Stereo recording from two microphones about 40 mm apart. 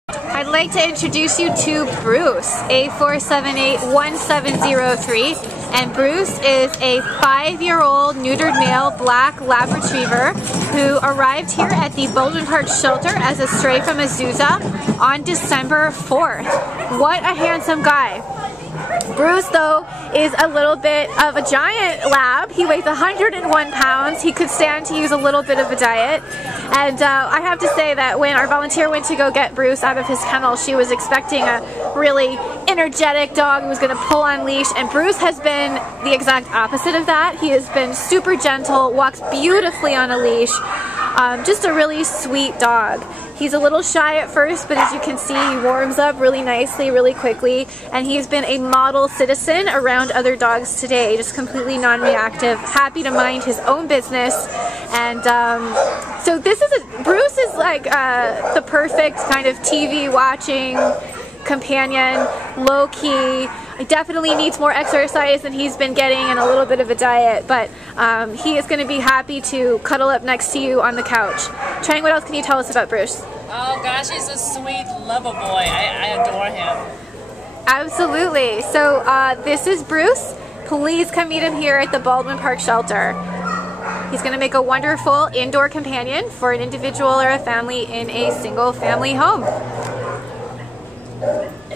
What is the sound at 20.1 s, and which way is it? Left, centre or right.
Speech, left.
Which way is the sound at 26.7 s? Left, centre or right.
Centre.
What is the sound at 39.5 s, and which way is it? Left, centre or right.
A woman's voice, right.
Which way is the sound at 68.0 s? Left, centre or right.
Centre.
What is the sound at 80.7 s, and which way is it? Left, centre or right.
A woman's voice, centre.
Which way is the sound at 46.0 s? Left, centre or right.
Right.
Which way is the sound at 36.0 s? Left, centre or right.
Centre.